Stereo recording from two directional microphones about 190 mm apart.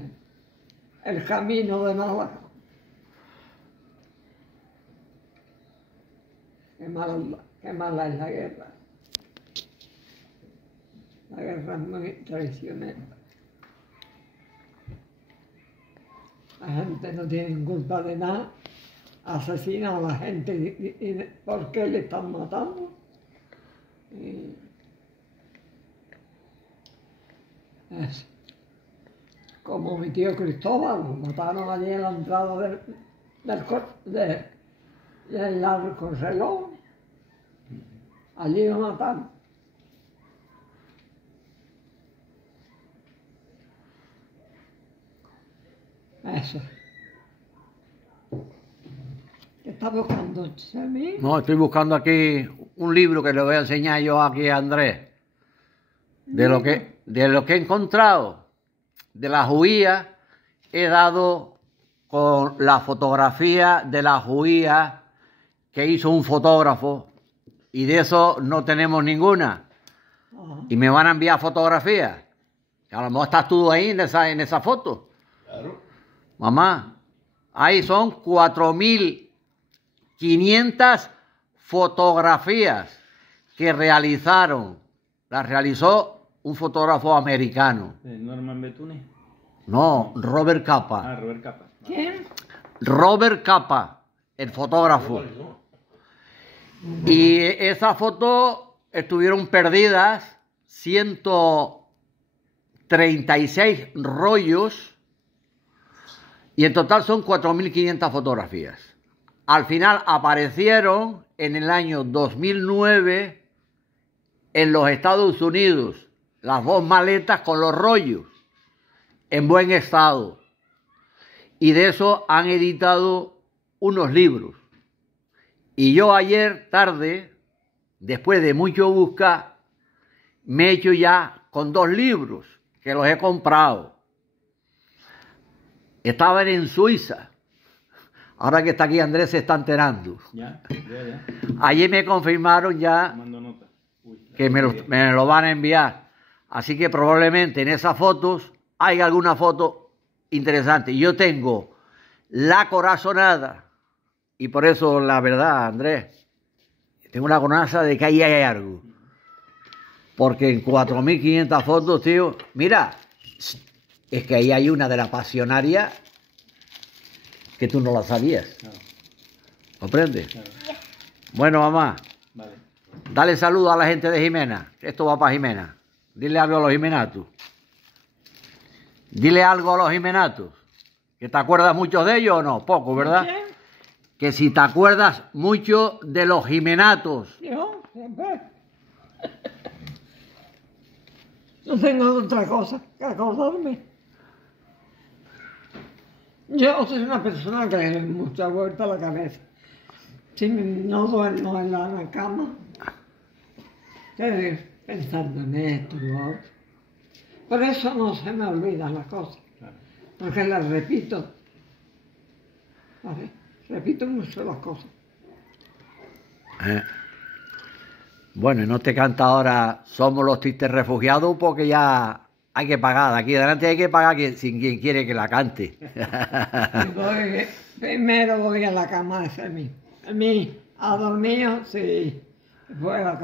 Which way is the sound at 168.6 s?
30° left (ahead or behind).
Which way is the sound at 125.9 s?
10° left (ahead or behind).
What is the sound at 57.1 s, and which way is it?
Speech, 10° right (ahead or behind).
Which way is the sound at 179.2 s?
5° right (ahead or behind).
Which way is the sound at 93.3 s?
5° right (ahead or behind).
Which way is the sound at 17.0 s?
40° right (ahead or behind).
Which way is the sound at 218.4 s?
10° left (ahead or behind).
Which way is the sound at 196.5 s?
30° right (ahead or behind).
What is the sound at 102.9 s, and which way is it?
Speech, 5° left (ahead or behind).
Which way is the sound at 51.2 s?
Centre (ahead or behind).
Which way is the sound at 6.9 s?
55° right (ahead or behind).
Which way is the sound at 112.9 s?
10° left (ahead or behind).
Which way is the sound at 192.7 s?
35° right (ahead or behind).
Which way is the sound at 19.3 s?
50° right (ahead or behind).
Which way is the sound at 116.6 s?
10° right (ahead or behind).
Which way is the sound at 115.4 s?
10° left (ahead or behind).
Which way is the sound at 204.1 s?
50° right (ahead or behind).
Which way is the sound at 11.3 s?
55° right (ahead or behind).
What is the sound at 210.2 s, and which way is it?
Speech, 45° right (ahead or behind).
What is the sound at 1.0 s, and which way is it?
Speech, 55° right (ahead or behind).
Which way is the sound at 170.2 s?
30° left (ahead or behind).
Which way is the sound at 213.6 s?
45° right (ahead or behind).